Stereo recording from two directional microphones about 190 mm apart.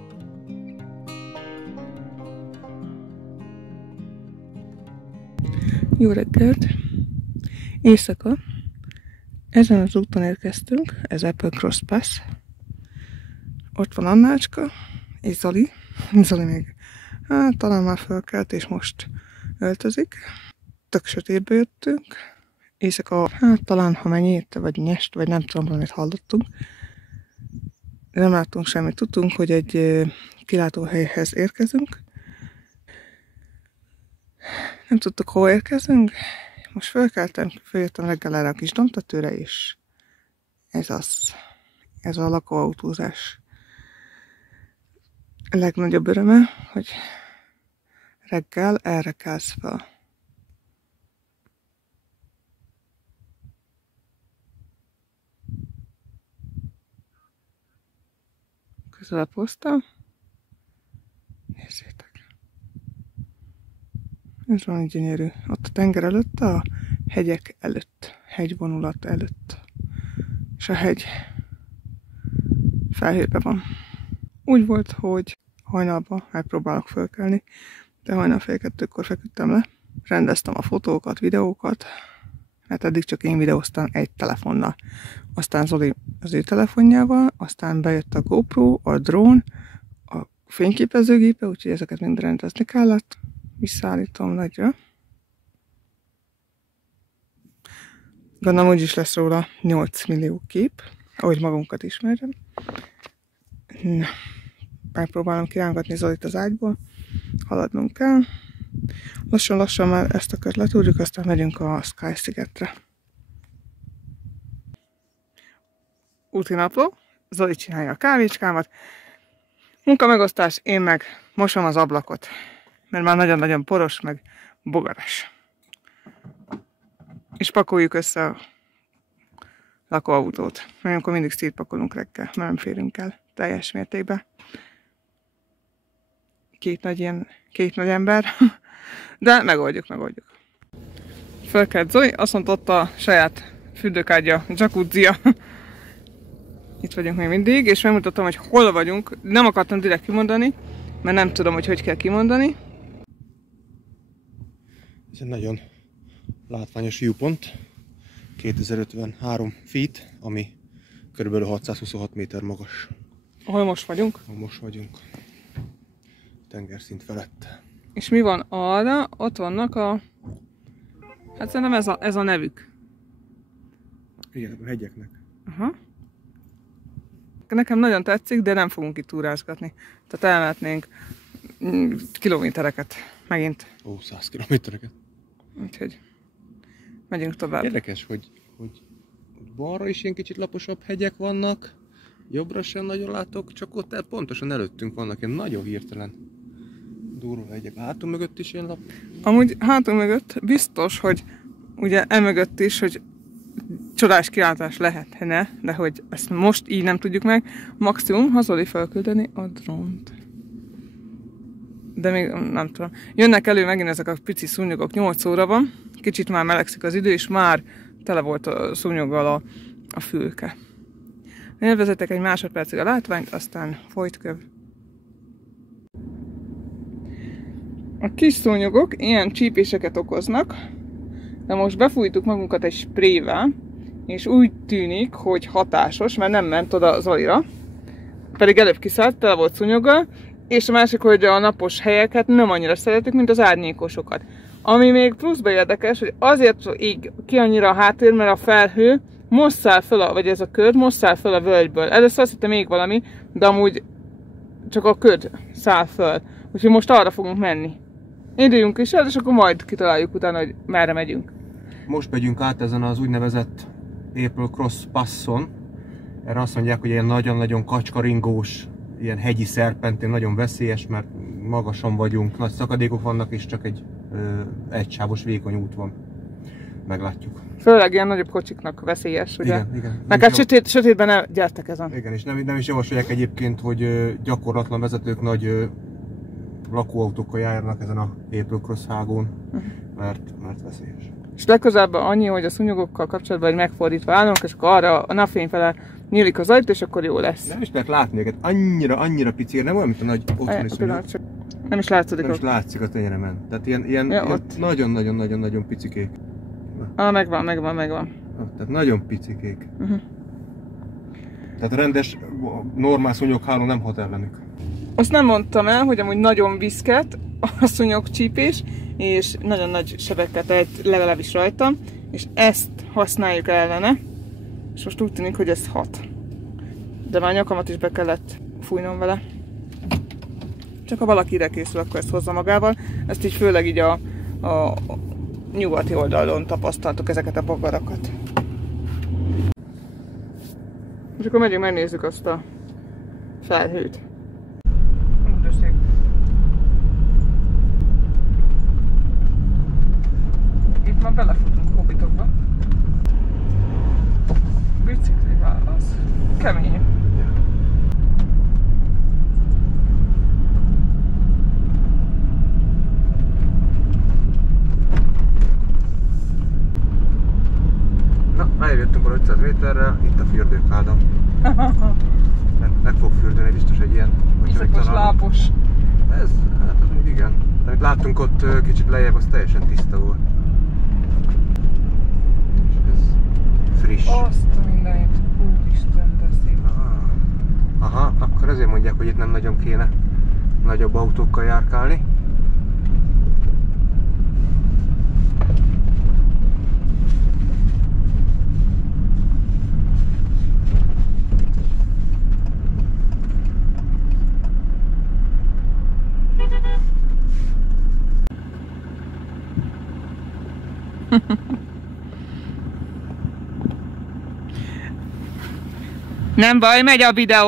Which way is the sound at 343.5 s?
20° left (ahead or behind).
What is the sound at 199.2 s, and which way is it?
Speech, 5° right (ahead or behind).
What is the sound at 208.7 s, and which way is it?
Speech, 20° left (ahead or behind).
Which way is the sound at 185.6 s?
5° left (ahead or behind).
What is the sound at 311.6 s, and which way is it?
Speech, 45° left (ahead or behind).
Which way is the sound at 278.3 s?
5° left (ahead or behind).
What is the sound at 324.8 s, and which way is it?
Speech, 10° right (ahead or behind).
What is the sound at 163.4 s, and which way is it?
Speech, 5° right (ahead or behind).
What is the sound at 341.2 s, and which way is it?
Speech, 10° left (ahead or behind).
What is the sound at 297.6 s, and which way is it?
Speech, 25° left (ahead or behind).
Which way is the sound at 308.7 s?
50° left (ahead or behind).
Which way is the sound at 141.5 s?
Centre (ahead or behind).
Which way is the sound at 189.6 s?
65° left (ahead or behind).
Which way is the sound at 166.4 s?
30° left (ahead or behind).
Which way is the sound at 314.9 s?
15° right (ahead or behind).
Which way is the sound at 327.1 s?
10° right (ahead or behind).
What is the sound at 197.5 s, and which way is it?
A man's voice, 30° left (ahead or behind).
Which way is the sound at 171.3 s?
5° right (ahead or behind).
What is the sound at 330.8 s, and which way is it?
Speech, 10° right (ahead or behind).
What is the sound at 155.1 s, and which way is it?
Speech, 40° left (ahead or behind).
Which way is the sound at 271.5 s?
10° left (ahead or behind).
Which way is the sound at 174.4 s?
10° left (ahead or behind).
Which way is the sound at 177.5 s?
5° right (ahead or behind).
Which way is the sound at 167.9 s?
Centre (ahead or behind).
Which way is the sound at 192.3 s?
55° left (ahead or behind).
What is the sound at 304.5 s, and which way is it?
Speech, 55° left (ahead or behind).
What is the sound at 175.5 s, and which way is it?
Speech, 5° right (ahead or behind).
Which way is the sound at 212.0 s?
5° left (ahead or behind).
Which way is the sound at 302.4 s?
45° left (ahead or behind).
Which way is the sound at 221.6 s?
Centre (ahead or behind).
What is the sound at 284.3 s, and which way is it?
Speech, 10° left (ahead or behind).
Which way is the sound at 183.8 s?
45° left (ahead or behind).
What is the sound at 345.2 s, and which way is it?
Vehicle, 5° left (ahead or behind).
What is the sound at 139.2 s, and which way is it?
Speech, centre (ahead or behind).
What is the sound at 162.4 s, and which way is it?
Speech, 35° left (ahead or behind).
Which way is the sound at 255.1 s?
10° left (ahead or behind).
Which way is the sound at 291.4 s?
10° left (ahead or behind).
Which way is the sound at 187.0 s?
Centre (ahead or behind).